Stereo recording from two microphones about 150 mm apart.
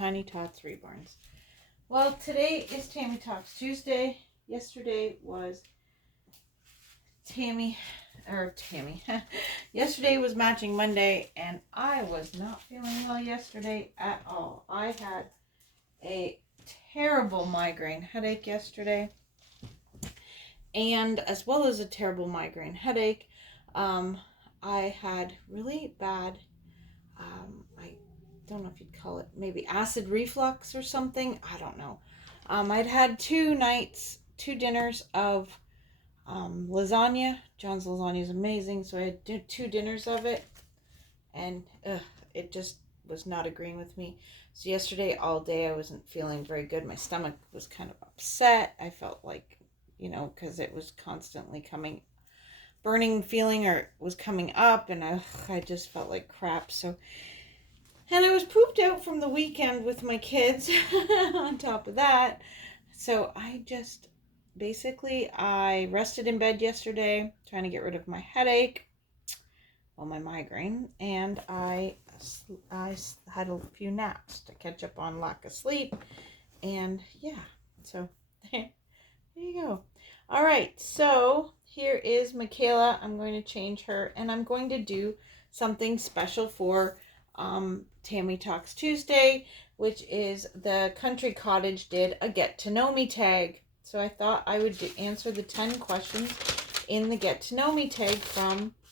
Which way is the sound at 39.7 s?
35° right (ahead or behind).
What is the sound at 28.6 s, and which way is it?
Speech, 45° right (ahead or behind).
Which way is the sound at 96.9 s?
35° right (ahead or behind).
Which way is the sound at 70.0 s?
45° right (ahead or behind).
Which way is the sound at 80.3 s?
35° right (ahead or behind).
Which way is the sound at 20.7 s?
40° right (ahead or behind).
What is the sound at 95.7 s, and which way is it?
Speech, 15° right (ahead or behind).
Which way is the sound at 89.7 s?
30° right (ahead or behind).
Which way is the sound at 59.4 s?
45° right (ahead or behind).